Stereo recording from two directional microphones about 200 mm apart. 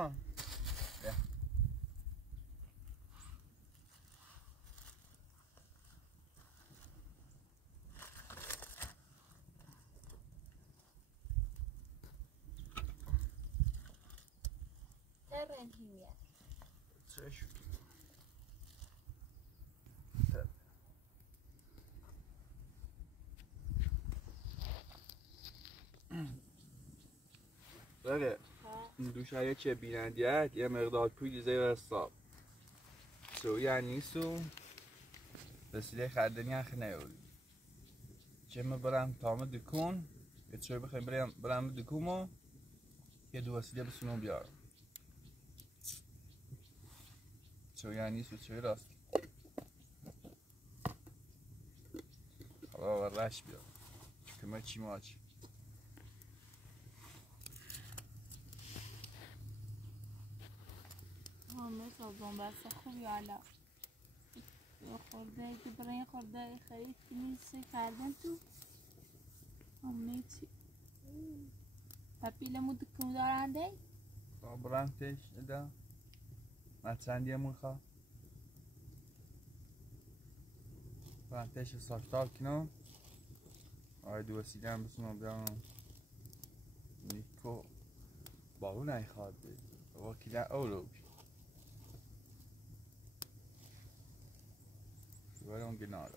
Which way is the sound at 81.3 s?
10° left (ahead or behind).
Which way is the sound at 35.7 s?
Centre (ahead or behind).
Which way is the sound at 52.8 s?
5° right (ahead or behind).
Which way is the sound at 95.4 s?
5° left (ahead or behind).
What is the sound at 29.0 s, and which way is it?
Speech, 5° left (ahead or behind).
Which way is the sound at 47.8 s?
Centre (ahead or behind).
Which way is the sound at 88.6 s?
10° left (ahead or behind).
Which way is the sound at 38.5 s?
Centre (ahead or behind).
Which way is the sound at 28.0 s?
Centre (ahead or behind).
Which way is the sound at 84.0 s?
10° left (ahead or behind).